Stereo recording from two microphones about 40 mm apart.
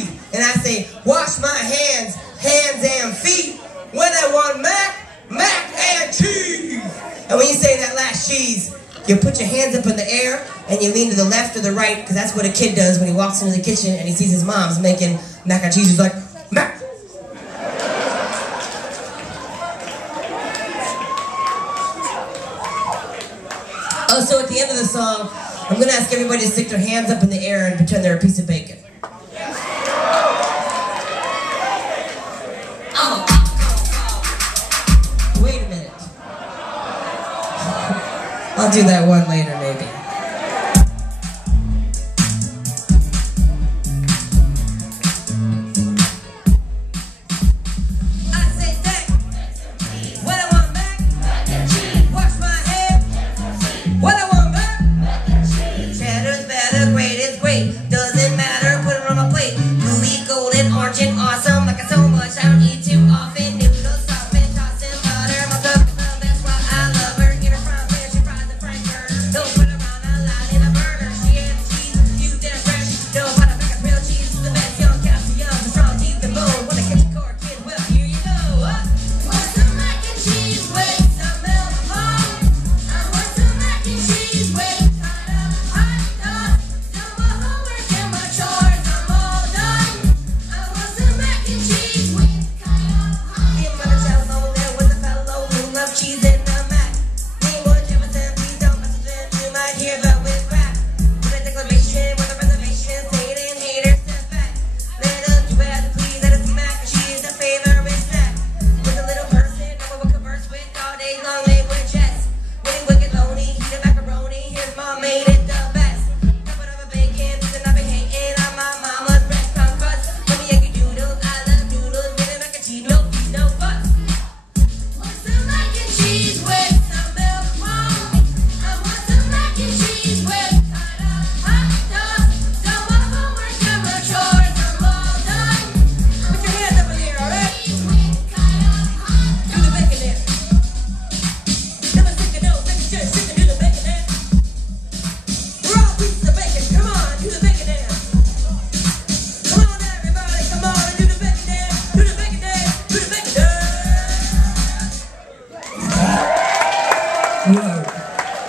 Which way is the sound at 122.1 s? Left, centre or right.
Centre.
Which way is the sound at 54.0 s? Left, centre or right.
Centre.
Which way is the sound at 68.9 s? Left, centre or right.
Centre.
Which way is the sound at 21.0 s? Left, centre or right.
Centre.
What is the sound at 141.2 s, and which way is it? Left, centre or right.
Music, centre.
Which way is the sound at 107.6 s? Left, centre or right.
Centre.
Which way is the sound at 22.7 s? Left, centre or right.
Centre.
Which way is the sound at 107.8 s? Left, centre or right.
Centre.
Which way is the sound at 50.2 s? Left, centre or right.
Centre.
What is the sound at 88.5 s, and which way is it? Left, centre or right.
Music, centre.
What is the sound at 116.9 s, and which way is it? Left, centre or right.
Music, centre.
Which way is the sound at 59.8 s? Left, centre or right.
Centre.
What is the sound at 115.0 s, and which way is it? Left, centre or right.
Music, centre.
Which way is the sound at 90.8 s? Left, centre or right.
Centre.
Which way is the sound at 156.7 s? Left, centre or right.
Centre.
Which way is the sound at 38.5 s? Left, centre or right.
Centre.